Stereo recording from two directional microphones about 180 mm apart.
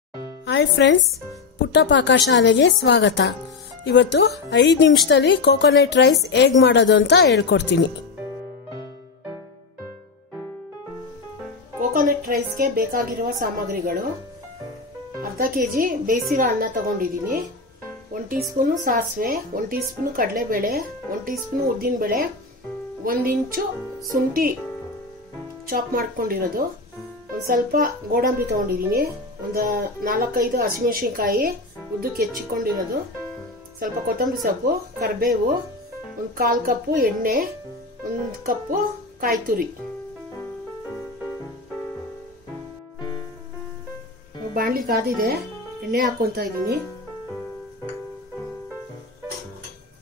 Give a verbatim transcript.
Hi friends, ಪುಟ್ಟ ಪಾಕ ಶಾಲೆಗೆ ಸ್ವಾಗತ. ಇವತ್ತು ಐದು ನಿಮಿಷದಲ್ಲಿ ಕೋಕೋನಟ್ ರೈಸ್ ಹೇಗೆ ಮಾಡೋದು ಅಂತ ಹೇಳ್ಕೊಡ್ತೀನಿ. ಕೋಕೋನಟ್ ರೈಸ್ಗೆ ಬೇಕಾಗಿರುವ ಸಾಮಗ್ರಿಗಳು: ಅರ್ಧ ಕೆಜಿ ಬೇಯಿಸಿರೋ ಅನ್ನ ತಗೊಂಡಿದ್ದೀನಿ, ಒಂದು ಟೀ ಸ್ಪೂನು ಸಾಸಿವೆ, ಒಂದು ಟೀ ಸ್ಪೂನು ಕಡಲೆಬೇಳೆ, ಒಂದು ಟೀ ಸ್ಪೂನು ಉದ್ದಿನಬೇಳೆ, ಒಂದು ಇಂಚು ಶುಂಠಿ ಚಾಪ್ ಮಾಡ್ಕೊಂಡಿರೋದು, ಒಂದು ಸ್ವಲ್ಪ ಗೋಡಂಬಿ ತಗೊಂಡಿದ್ದೀನಿ, ಒಂದು ನಾಲ್ಕೈದು ಹಸಿಮೆಣಸಿನಕಾಯಿ ಉದ್ದಕ್ಕೆ ಹೆಚ್ಚಿಕೊಂಡಿರೋದು, ಸ್ವಲ್ಪ ಕೊತ್ತಂಬರಿ ಸೊಪ್ಪು, ಕರಿಬೇವು, ಒಂದು ಕಾಲು ಕಪ್ಪು ಎಣ್ಣೆ, ಒಂದು ಕಪ್ಪು ಕಾಯಿ ತುರಿ. ಬಾಣಲಿ ಕಾದಿದೆ, ಎಣ್ಣೆ ಹಾಕೊಂತ ಇದ್ದೀನಿ.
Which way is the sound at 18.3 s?
50° right (ahead or behind).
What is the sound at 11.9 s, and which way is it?
A woman's voice, 50° right (ahead or behind).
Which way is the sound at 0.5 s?
80° left.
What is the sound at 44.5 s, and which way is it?
Speech, 55° right (ahead or behind).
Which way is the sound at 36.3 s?
50° right (ahead or behind).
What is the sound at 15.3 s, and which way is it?
A woman's voice, 50° right (ahead or behind).